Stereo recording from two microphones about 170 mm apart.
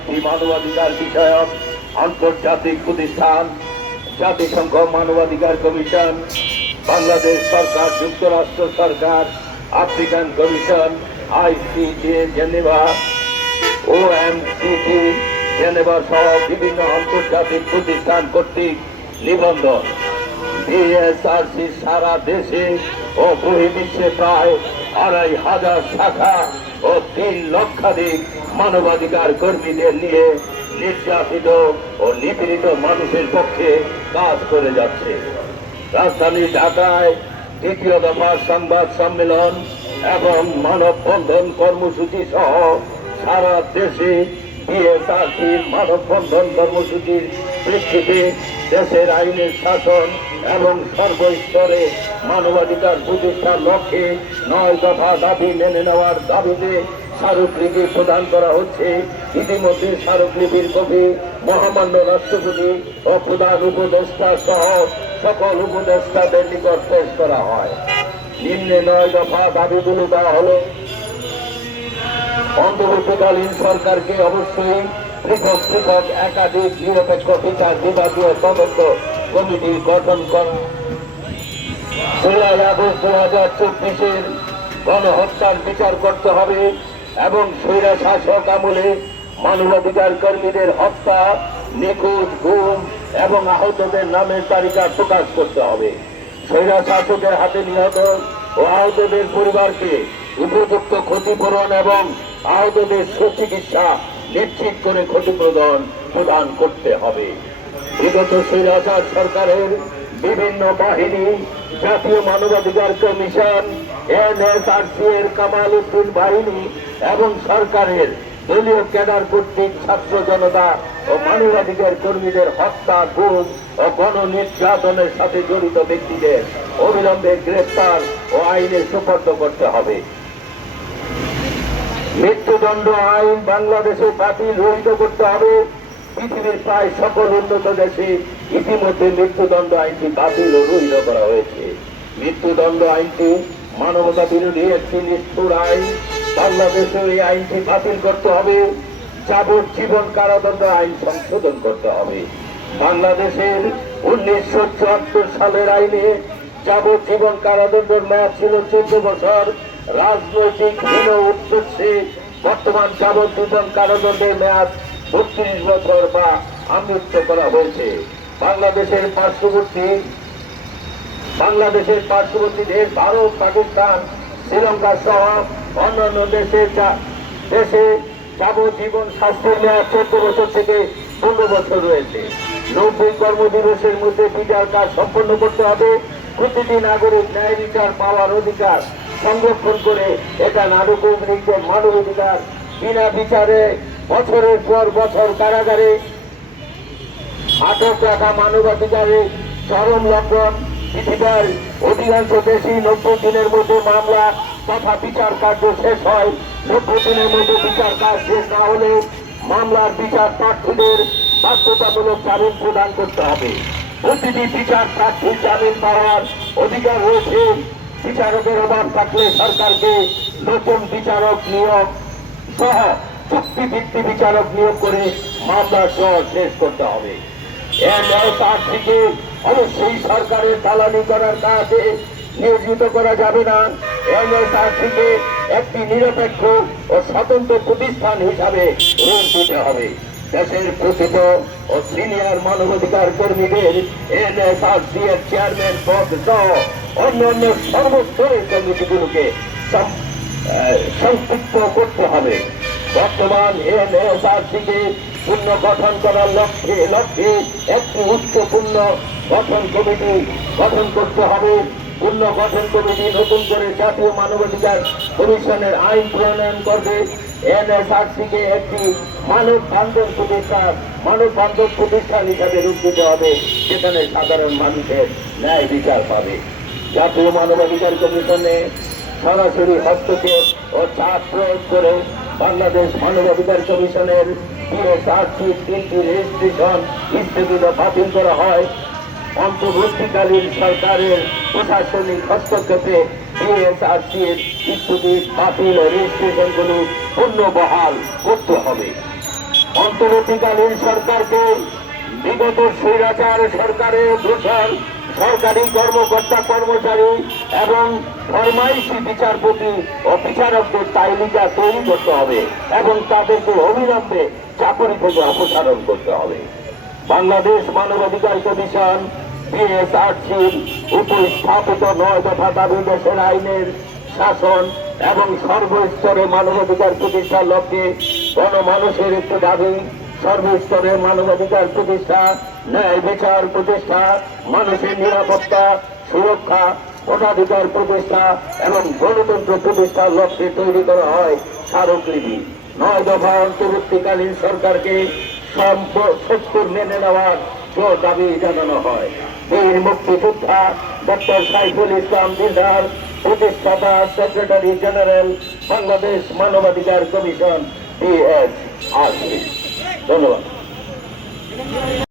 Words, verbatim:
মানবাধিকার বিষয়ক আন্তর্জাতিক প্রতিষ্ঠান জাতিসংঘ মানবাধিকার কমিশন, বাংলাদেশ সরকার, যুক্তরাষ্ট্র সরকার, African commission, ICJ Geneva, ওএমসিটি Geneva সহ বিভিন্ন আন্তর্জাতিক প্রতিষ্ঠান কর্তৃক নিবন্ধন। বিএসআরসি সারা দেশে ও বহির্বিশ্বে প্রায় আড়াই হাজার শাখা ও তিন লক্ষাধিক মানবাধিকার কর্মীদের নিয়ে নির্যাতিত ও নিপীড়িত মানুষের পক্ষে কাজ করে যাচ্ছে। রাজধানী ঢাকায় দ্বিতীয় দফার সংবাদ সম্মেলন এবং মানববন্ধন কর্মসূচি সহ সারা দেশে বিএসআরসির মানববন্ধন কর্মসূচির প্রেক্ষিতে দেশের আইনের শাসন এবং সর্বস্তরে মানবাধিকার প্রতিষ্ঠার লক্ষ্যে নয় দফা দাবি মেনে নেওয়ার দাবিতে স্মারকলিপি প্রদান করা হচ্ছে। ইতিমধ্যে স্মারকলিপির কপি মহামান্য রাষ্ট্রপতি ও প্রধান উপদেষ্টা সহ সকল উপদেষ্টাদের নিকট পেশ করা হয়। নিম্নে নয় দফা দাবিগুলো দেওয়া হলো: অন্তর্বর্তীকালীন সরকারকে অবশ্যই পৃথক পৃথক একাধিক নিরপেক্ষ বিচার বিভাগীয় তদন্ত কমিটি গঠন করা, জুলাই আগস্ট দু হাজার চব্বিশের গণহত্যার বিচার করতে হবে এবং স্বৈরা শাসক আমলে মানবাধিকার কর্মীদের হত্যা, নিখোঁজ, গুম এবং আহতদের নামের তালিকা প্রকাশ করতে হবে। স্বৈরা শাসকের হাতে নিহত ও আহতদের পরিবারকে উপযুক্ত ক্ষতিপূরণ এবং আহতদের সুচিকিৎসা নিশ্চিত করে ক্ষতিপূরণ প্রদান করতে হবে। বিগত স্বৈরাচার সরকারের বিভিন্ন বাহিনী, জাতীয় মানবাধিকার কমিশন, এনএসআরসি এর কামাল উদ্দিন বাহিনী এবং সরকারের দলীয় ক্যাডার কর্তৃক ছাত্র জনতা ও মানবাধিকার কর্মীদের হত্যা, গুম ও গণ নির্যাতনের সাথে জড়িত ব্যক্তিদের অবিলম্বে গ্রেফতার ও আইনে সুপর্দ করতে হবে। মৃত্যুদণ্ড আইন বাংলাদেশে বাতিল রহিত করতে হবে। পৃথিবীর প্রায় সকল উন্নত দেশে ইতিমধ্যে মৃত্যুদণ্ড আইনটি বাতিল ও রহিত করা হয়েছে। মৃত্যুদণ্ড আইনটি মানবতা বিরোধী একটি নিষ্ঠুর আইন। বাংলাদেশে এই আইনটি বাতিল করতে হবে। যাবজ্জীবন কারাদণ্ড আইন সংশোধন করতে হবে। বাংলাদেশের উনিশশো চুয়াত্তর সালের আইনে যাবজ্জীবন কারাদণ্ডের মেয়াদ ছিল চোদ্দ বছর। রাজনৈতিক হীন উদ্দেশ্যে বর্তমান যাবজ্জীবন কারাদণ্ডের মেয়াদ বত্রিশ বছর বা আমৃত্যু করা হয়েছে। বাংলাদেশের পার্শ্ববর্তী বাংলাদেশের পার্শ্ববর্তী দেশ ভারত, পাকিস্তান, শ্রীলঙ্কা সহ অন্যান্য দেশে দেশে যাবজ্জীবন শাস্তির মেয়াদ চোদ্দ বছর থেকে পনেরো বছর রয়েছে। নব্বই কর্মদিবসের মধ্যে বিচার কাজ সম্পন্ন করতে হবে। প্রতিটি নাগরিক ন্যায় বিচার পাওয়ার অধিকার সংরক্ষণ করে এটা নাগরিকদের মানবাধিকার। বিনা বিচারে বছরের পর বছর কারাগারে আটক রাখা মানবাধিকারের চরম লঙ্ঘন। পৃথিবীর অধিকাংশ দেশই নব্বই দিনের মধ্যে মামলা তথা বিচার কার্য শেষ হয়। নব্বই দিনের মধ্যে বিচার কাজ শেষ না হলে মামলার বিচার প্রার্থীদের বাধ্যতামূলক জামিন প্রদান করতে হবে। প্রতিটি বিচার প্রার্থীর জামিন পাওয়ার অধিকার রয়েছে। বিচারকের অভাব থাকলে সরকারকে নতুন বিচারক নিয়োগ সহ চুক্তিভিত্তি বিচারক নিয়োগ করে মামলা সহ শেষ করতে হবে। তার থেকে অবশ্যই সরকারের দালালি করার কাজে নিয়োজিত করা যাবে না। তার থেকে একটি নিরপেক্ষ ও স্বতন্ত্র প্রতিষ্ঠান হিসাবে রূপ দিতে হবে। দেশের প্রকৃত ও সিনিয়র মানবাধিকার কর্মীদের এনএসআরসি এর চেয়ারম্যান পদ সহ অন্যান্য সর্বস্তরের কমিটিগুলোকে সংযুক্ত করতে হবে। বর্তমান এনএসআরসিকে পুনর্গঠন করার লক্ষ্যে লক্ষ্যে একটি উচ্চপূর্ণ গঠন কমিটি গঠন করতে হবে। পুনর্গঠন কমিটি নতুন করে জাতীয় মানবাধিকার কমিশনের আইন প্রণয়ন করবে। এনএসআরসিকে একটি মানব বান্ধব প্রতিষ্ঠান মানব বান্ধব প্রতিষ্ঠান হিসাবে রূপ দিতে হবে, সেখানে সাধারণ মানুষের ন্যায় বিচার পাবে। জাতীয় মানবাধিকার কমিশনে সরাসরি হস্তক্ষেপ ও চাপ প্রয়োগ করে বাংলাদেশ মানবাধিকার কমিশনের বিএসআরসি তিনটি রেজিস্ট্রেশন স্থগিত বাতিল করা হয়। অন্তর্বর্তীকালীন সরকারের প্রশাসনিক হস্তক্ষেপে বিএসআরসির স্থগিত বাতিল ও রেজিস্ট্রেশনগুলো পুনর্বহাল করতে হবে। অন্তর্বর্তীকালীন সরকারকে বিগত স্বৈরাচার সরকারের দোষর সরকারি কর্মকর্তা কর্মচারী এবং ফরমাইশি বিচারপতি ও বিচারকদের তালিকা তৈরি করতে হবে এবং তাদেরকে অবিলম্বে চাকরি থেকে অপসারণ করতে হবে। বাংলাদেশ মানবাধিকার কমিশন বিএসআরসির উপস্থাপিত নয় দফা দাবি দেশের আইনের শাসন এবং সর্বস্তরে মানবাধিকার প্রতিষ্ঠার লক্ষ্যে গণমানুষের একটি দাবি। সর্বস্তরে মানবাধিকার প্রতিষ্ঠা, ন্যায় বিচার প্রতিষ্ঠা, মানুষের নিরাপত্তা সুরক্ষা, ভোটাধিকার প্রতিষ্ঠা এবং গণতন্ত্র প্রতিষ্ঠার লক্ষ্যে তৈরি করা হয় স্মারকলিপি। নয় দফা অন্তর্বর্তীকালীন সরকারকে সত্তর মেনে নেওয়ার জোর দাবি জানানো হয়। বীর মুক্তিযোদ্ধা ডক্টর সাইফুল ইসলাম দিলদার, প্রতিষ্ঠাতা সেক্রেটারি জেনারেল বাংলাদেশ মানবাধিকার কমিশন বিএসআরসি। ধন্যবাদ।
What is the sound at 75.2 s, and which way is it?
Speech, 50° right (ahead or behind).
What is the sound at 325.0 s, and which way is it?
Speech, 45° right (ahead or behind).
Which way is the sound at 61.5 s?
50° right (ahead or behind).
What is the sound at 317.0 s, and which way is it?
Speech, 45° right (ahead or behind).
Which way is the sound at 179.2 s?
50° right (ahead or behind).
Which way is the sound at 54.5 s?
40° right (ahead or behind).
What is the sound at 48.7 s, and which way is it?
Wind chime, 45° right (ahead or behind).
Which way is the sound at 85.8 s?
35° right (ahead or behind).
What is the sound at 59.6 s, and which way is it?
Wind chime, 50° right (ahead or behind).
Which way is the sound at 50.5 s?
45° right (ahead or behind).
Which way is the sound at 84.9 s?
50° right (ahead or behind).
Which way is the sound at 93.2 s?
45° right (ahead or behind).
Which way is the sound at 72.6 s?
45° right (ahead or behind).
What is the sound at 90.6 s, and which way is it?
Speech, 50° right (ahead or behind).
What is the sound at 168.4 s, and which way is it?
Speech, 40° right (ahead or behind).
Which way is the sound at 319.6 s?
45° right (ahead or behind).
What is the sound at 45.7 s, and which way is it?
Wind chime, 50° right (ahead or behind).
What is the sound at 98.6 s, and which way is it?
Speech, 45° right (ahead or behind).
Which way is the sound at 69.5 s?
40° right (ahead or behind).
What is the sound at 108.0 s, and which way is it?
Speech, 40° right (ahead or behind).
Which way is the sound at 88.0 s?
50° right (ahead or behind).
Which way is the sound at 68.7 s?
50° right (ahead or behind).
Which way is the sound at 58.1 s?
45° right (ahead or behind).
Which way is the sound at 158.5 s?
40° right (ahead or behind).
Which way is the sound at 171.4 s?
45° right (ahead or behind).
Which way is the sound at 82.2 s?
55° right (ahead or behind).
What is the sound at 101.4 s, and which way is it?
Speech, 35° right (ahead or behind).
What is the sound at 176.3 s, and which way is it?
Speech, 45° right (ahead or behind).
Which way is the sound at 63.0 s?
45° right (ahead or behind).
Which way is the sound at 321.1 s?
45° right (ahead or behind).